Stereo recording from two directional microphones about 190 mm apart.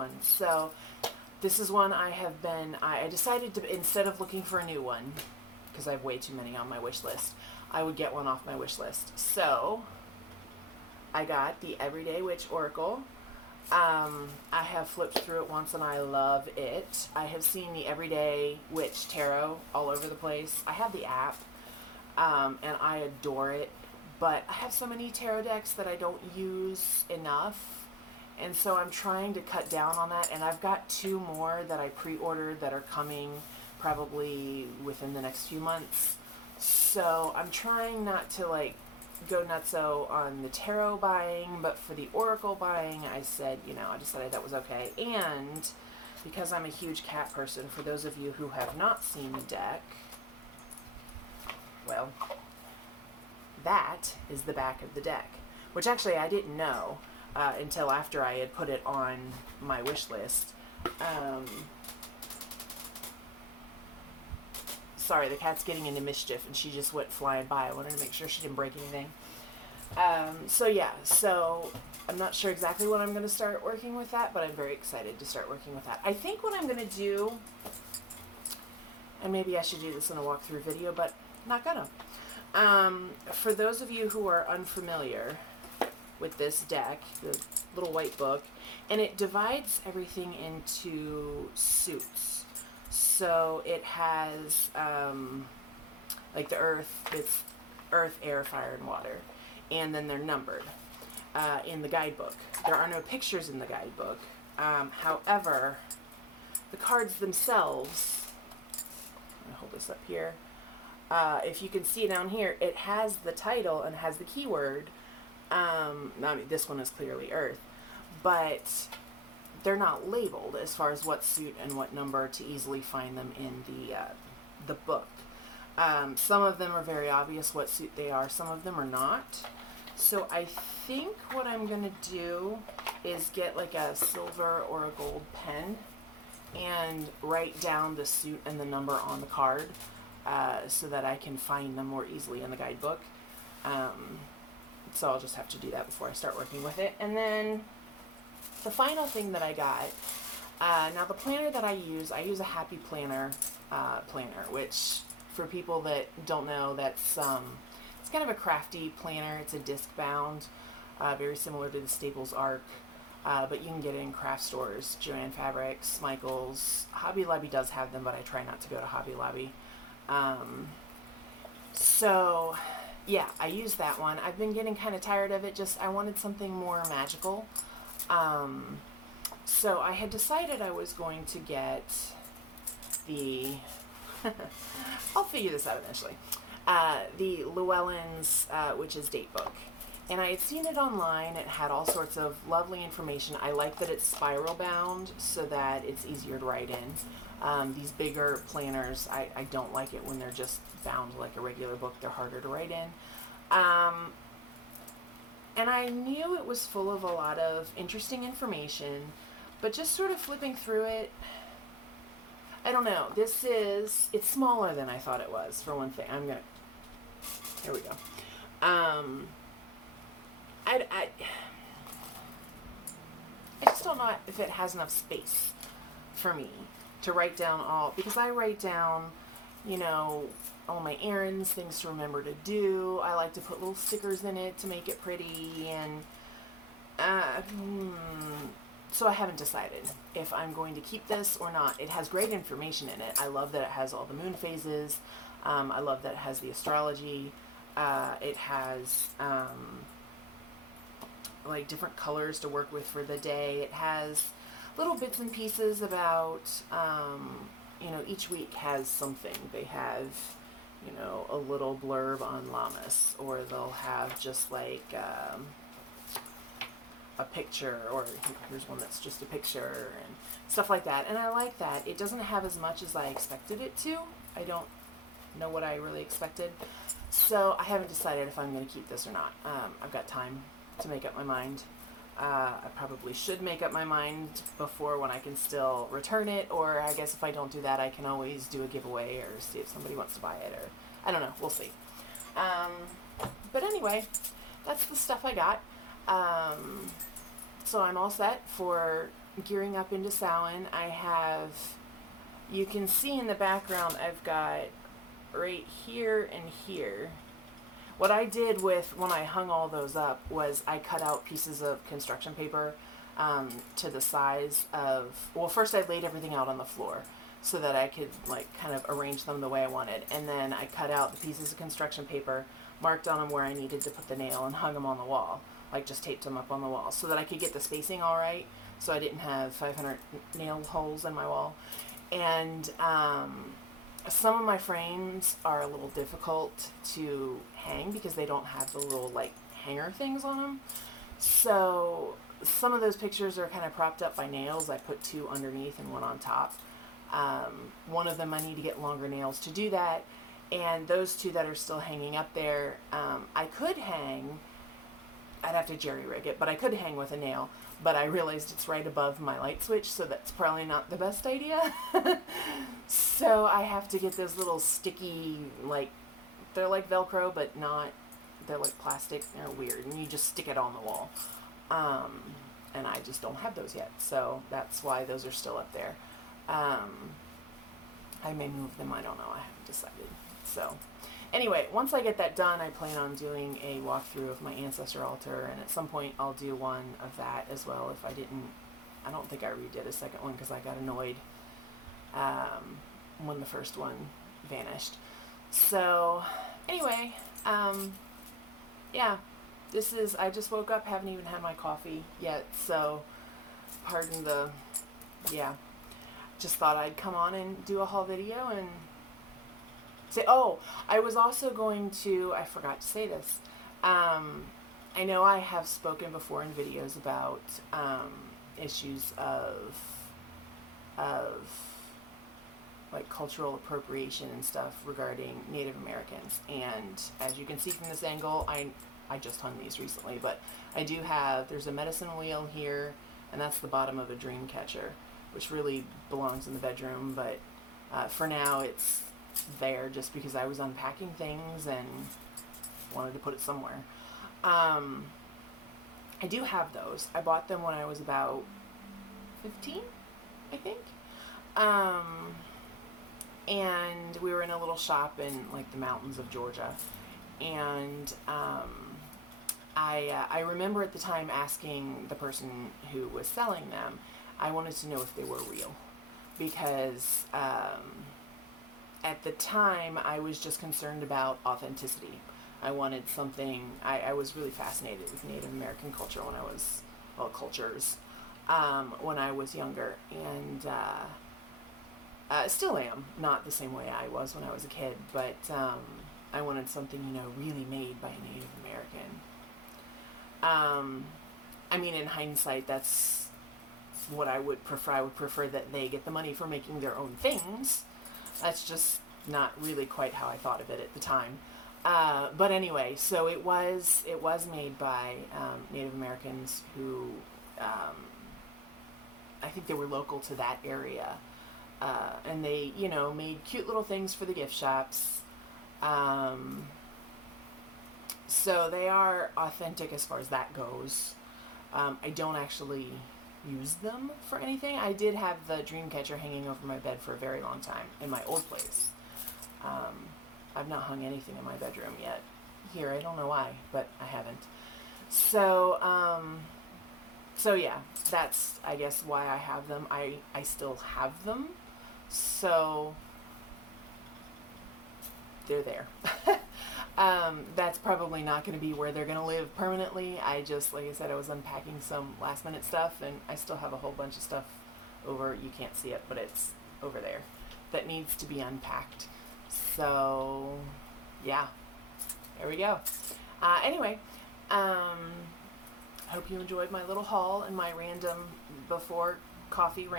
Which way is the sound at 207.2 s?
20° right (ahead or behind).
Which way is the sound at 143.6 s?
25° right (ahead or behind).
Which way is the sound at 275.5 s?
20° right (ahead or behind).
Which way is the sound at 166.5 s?
20° right (ahead or behind).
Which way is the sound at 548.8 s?
20° right (ahead or behind).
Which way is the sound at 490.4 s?
20° right (ahead or behind).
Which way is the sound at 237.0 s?
20° right (ahead or behind).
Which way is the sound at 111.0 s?
15° right (ahead or behind).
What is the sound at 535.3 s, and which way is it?
Speech, 20° right (ahead or behind).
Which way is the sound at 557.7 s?
20° right (ahead or behind).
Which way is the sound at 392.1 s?
20° right (ahead or behind).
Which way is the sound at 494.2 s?
20° right (ahead or behind).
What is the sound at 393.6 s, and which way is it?
Speech, 20° right (ahead or behind).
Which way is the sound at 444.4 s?
20° right (ahead or behind).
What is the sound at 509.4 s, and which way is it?
Speech, 20° right (ahead or behind).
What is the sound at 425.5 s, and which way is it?
Speech, 20° right (ahead or behind).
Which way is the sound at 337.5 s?
20° right (ahead or behind).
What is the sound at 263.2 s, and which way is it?
Speech, 15° right (ahead or behind).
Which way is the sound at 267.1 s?
20° right (ahead or behind).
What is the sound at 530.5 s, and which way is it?
Speech, 20° right (ahead or behind).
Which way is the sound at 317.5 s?
15° right (ahead or behind).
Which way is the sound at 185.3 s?
20° right (ahead or behind).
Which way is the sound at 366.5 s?
15° right (ahead or behind).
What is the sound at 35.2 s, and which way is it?
Speech, 20° right (ahead or behind).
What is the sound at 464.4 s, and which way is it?
Speech, 20° right (ahead or behind).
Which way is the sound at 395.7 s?
20° right (ahead or behind).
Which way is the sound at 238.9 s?
20° right (ahead or behind).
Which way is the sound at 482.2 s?
20° right (ahead or behind).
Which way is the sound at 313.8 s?
20° right (ahead or behind).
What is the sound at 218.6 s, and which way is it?
Speech, 40° right (ahead or behind).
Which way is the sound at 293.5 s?
20° right (ahead or behind).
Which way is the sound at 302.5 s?
15° right (ahead or behind).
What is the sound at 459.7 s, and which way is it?
Speech, 20° right (ahead or behind).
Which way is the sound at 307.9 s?
15° right (ahead or behind).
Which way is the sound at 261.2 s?
15° right (ahead or behind).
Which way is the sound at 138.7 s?
20° right (ahead or behind).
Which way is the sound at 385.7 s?
15° right (ahead or behind).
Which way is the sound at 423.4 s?
20° right (ahead or behind).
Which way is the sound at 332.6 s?
20° right (ahead or behind).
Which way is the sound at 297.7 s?
20° right (ahead or behind).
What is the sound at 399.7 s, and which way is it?
A woman's voice, 20° right (ahead or behind).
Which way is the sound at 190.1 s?
15° right (ahead or behind).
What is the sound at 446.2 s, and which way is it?
Speech, 20° right (ahead or behind).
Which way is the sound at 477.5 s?
20° right (ahead or behind).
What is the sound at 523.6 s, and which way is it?
Speech, 20° right (ahead or behind).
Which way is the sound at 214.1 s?
15° right (ahead or behind).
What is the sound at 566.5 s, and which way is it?
Speech, 20° right (ahead or behind).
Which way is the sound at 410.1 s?
20° right (ahead or behind).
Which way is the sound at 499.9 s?
20° right (ahead or behind).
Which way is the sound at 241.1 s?
20° right (ahead or behind).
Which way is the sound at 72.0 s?
25° right (ahead or behind).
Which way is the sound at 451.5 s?
20° right (ahead or behind).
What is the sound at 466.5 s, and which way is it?
Speech, 20° right (ahead or behind).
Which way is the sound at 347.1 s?
20° right (ahead or behind).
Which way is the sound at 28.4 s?
20° right (ahead or behind).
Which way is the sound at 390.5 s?
25° right (ahead or behind).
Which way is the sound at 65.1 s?
15° right (ahead or behind).